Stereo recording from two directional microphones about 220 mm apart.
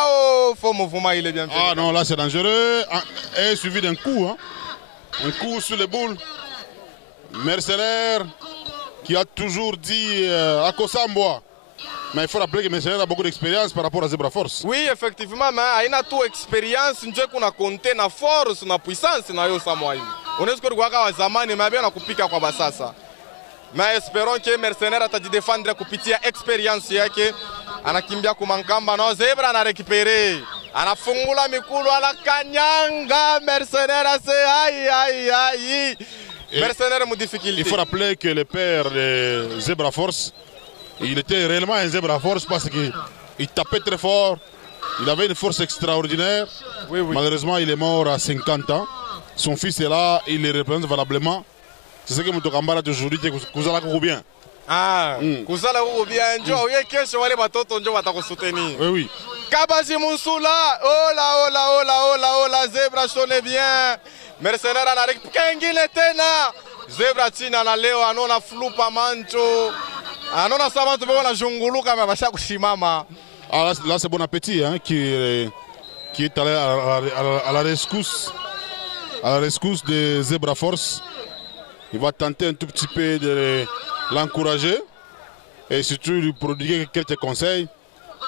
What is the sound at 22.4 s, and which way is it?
A man's voice, 30° left (ahead or behind).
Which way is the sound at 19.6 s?
35° left (ahead or behind).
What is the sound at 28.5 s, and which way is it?
A man's voice, 25° left (ahead or behind).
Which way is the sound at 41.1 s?
15° left (ahead or behind).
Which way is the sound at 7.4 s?
10° left (ahead or behind).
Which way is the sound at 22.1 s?
15° left (ahead or behind).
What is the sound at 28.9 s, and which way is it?
Speech, 10° left (ahead or behind).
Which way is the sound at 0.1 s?
10° left (ahead or behind).